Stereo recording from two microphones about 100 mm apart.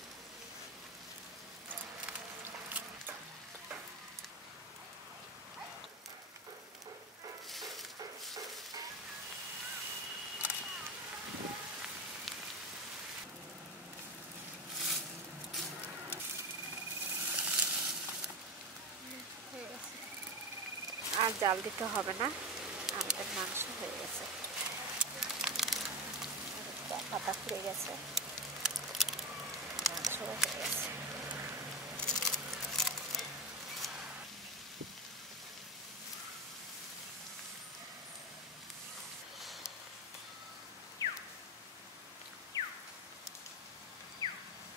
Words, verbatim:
আর জাল দিতে হবে না, আমাদের মাংস হয়ে গেছে। পাতা ফুটে গেছে, মাংস হয়ে গেছে।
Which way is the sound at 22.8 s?
5° right (ahead or behind).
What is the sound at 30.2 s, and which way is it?
Speech, 10° right (ahead or behind).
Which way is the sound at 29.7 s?
Centre (ahead or behind).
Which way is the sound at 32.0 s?
5° left (ahead or behind).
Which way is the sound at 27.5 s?
25° right (ahead or behind).